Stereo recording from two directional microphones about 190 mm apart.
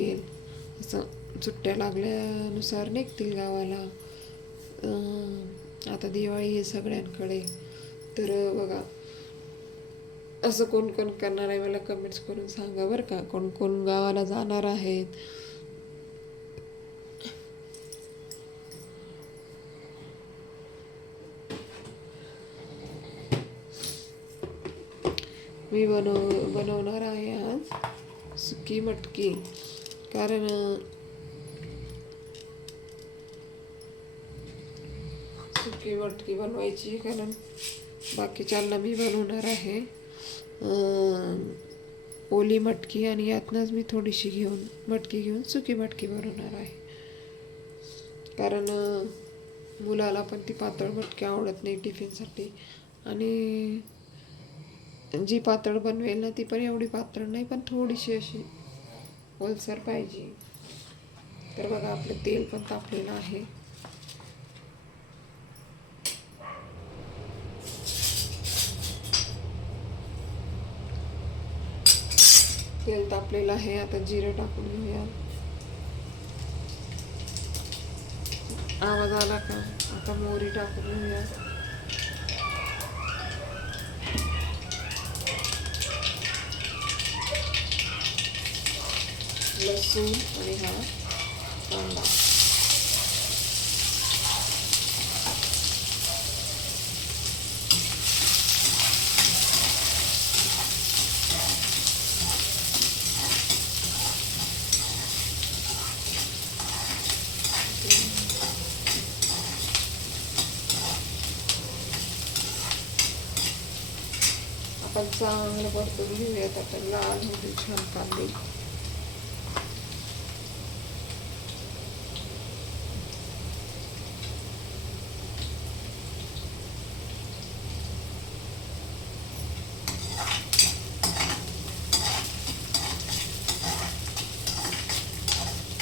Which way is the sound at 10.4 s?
50° left (ahead or behind).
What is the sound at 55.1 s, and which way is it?
A woman's voice, 40° left (ahead or behind).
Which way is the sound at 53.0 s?
50° left (ahead or behind).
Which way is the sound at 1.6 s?
45° left (ahead or behind).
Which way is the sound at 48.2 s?
35° left (ahead or behind).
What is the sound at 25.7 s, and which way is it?
Speech, 40° left (ahead or behind).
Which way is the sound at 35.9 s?
30° left (ahead or behind).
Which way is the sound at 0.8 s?
50° left (ahead or behind).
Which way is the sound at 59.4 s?
50° left (ahead or behind).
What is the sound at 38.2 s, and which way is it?
Speech, 50° left (ahead or behind).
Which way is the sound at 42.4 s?
45° left (ahead or behind).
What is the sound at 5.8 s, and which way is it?
Speech, 40° left (ahead or behind).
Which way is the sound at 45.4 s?
50° left (ahead or behind).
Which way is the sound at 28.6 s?
35° left (ahead or behind).